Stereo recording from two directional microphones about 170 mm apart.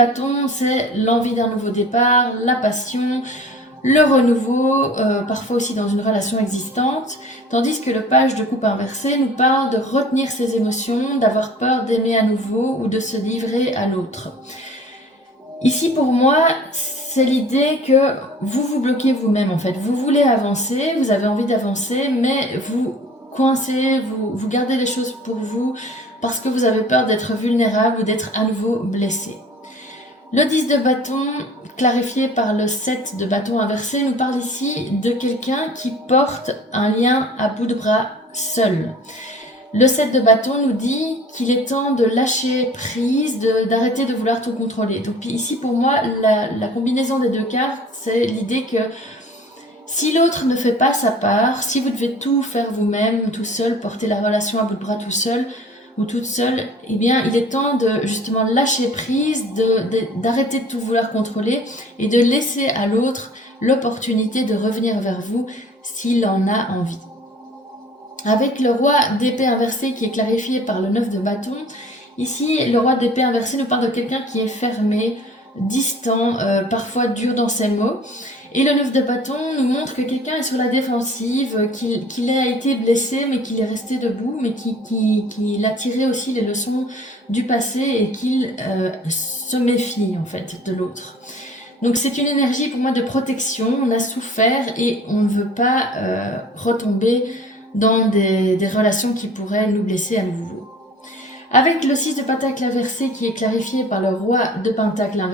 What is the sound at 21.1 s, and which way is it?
A woman's voice, 45° left (ahead or behind).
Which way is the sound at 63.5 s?
45° left (ahead or behind).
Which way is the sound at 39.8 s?
45° left (ahead or behind).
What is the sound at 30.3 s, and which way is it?
A woman's voice, 45° left (ahead or behind).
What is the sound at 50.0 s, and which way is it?
A woman's voice, 45° left (ahead or behind).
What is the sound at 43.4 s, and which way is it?
A woman's voice, 45° left (ahead or behind).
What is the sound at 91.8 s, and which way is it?
A woman's voice, 45° left (ahead or behind).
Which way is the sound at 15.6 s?
40° left (ahead or behind).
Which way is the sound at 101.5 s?
45° left (ahead or behind).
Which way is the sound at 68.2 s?
50° left (ahead or behind).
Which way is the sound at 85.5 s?
45° left (ahead or behind).